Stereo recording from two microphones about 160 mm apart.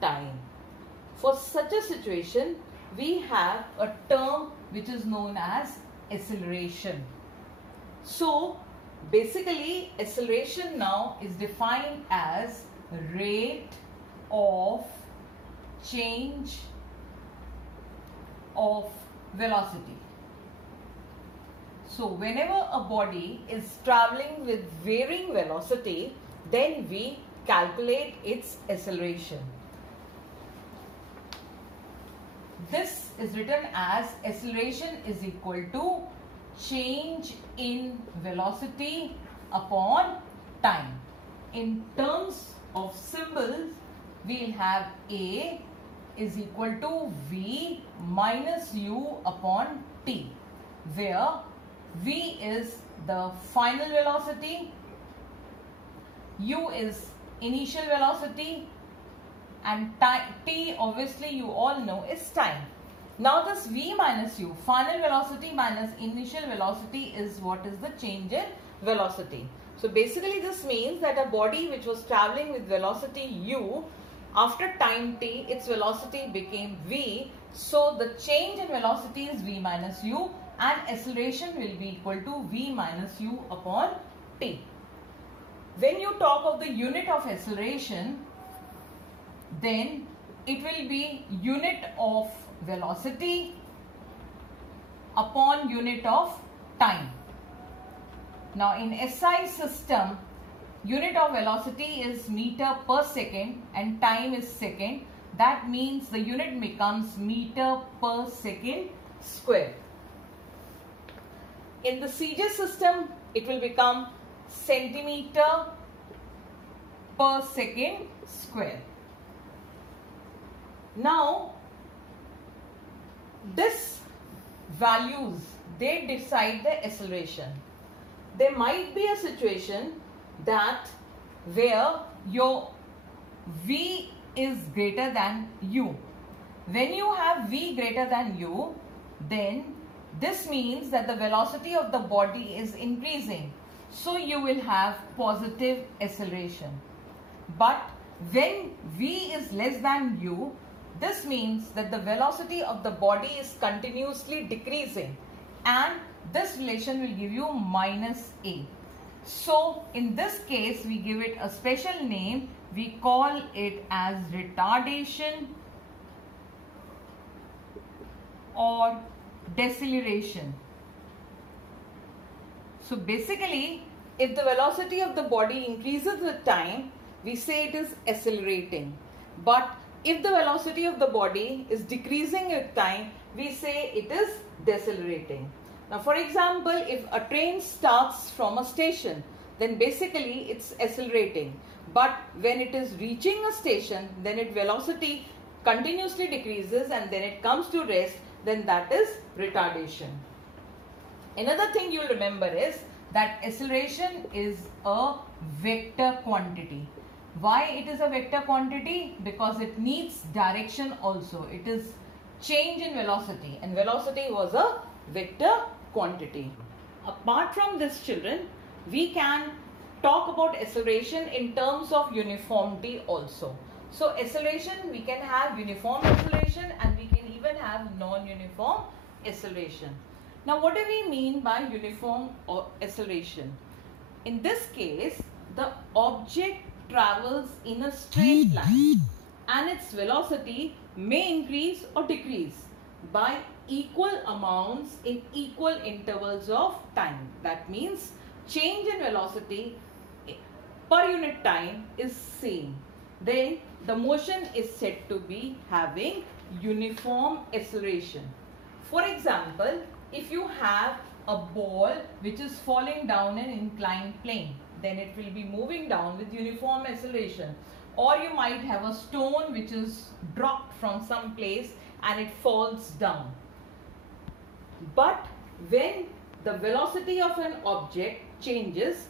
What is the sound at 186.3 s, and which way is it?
A woman's voice, 25° right (ahead or behind).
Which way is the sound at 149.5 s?
15° right (ahead or behind).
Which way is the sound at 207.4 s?
20° right (ahead or behind).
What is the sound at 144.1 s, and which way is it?
A woman's voice, 10° right (ahead or behind).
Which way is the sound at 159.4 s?
15° right (ahead or behind).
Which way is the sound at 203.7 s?
20° right (ahead or behind).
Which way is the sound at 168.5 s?
10° right (ahead or behind).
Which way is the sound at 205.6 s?
20° right (ahead or behind).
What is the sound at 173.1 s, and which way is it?
A woman's voice, 10° right (ahead or behind).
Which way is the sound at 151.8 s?
20° right (ahead or behind).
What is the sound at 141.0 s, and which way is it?
A woman's voice, 20° right (ahead or behind).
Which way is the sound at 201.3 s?
25° right (ahead or behind).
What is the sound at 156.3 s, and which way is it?
A woman's voice, 20° right (ahead or behind).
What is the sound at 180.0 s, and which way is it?
A woman's voice, 25° right (ahead or behind).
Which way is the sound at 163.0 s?
15° right (ahead or behind).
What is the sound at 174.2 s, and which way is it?
A woman's voice, 25° right (ahead or behind).